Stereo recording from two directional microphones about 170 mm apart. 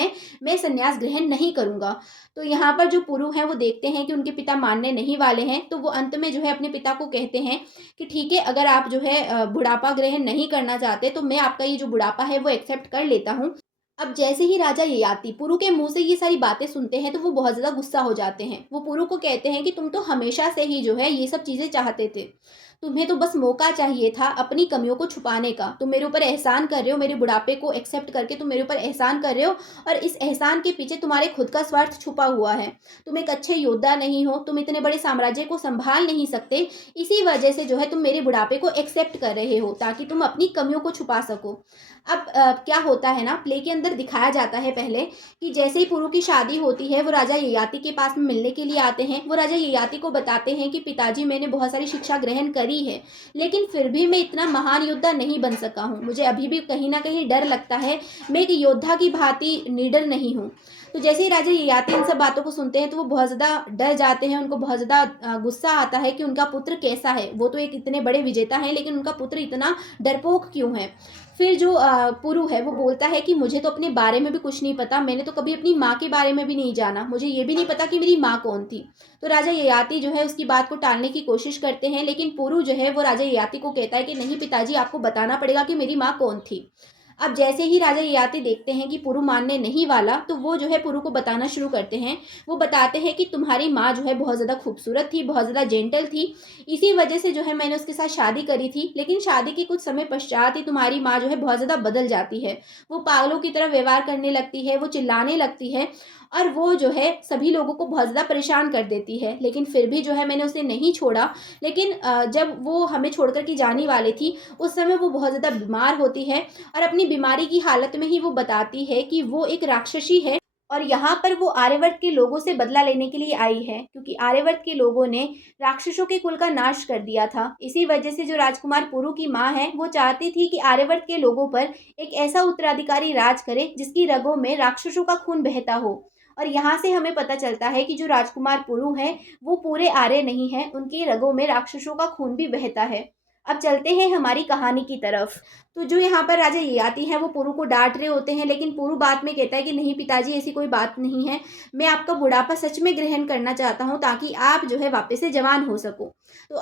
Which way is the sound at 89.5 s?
25° left (ahead or behind).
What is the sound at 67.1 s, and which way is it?
A woman's voice, 25° left (ahead or behind).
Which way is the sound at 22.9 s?
25° left (ahead or behind).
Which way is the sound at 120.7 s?
15° left (ahead or behind).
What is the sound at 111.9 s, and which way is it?
A woman's voice, 25° left (ahead or behind).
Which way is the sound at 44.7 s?
25° left (ahead or behind).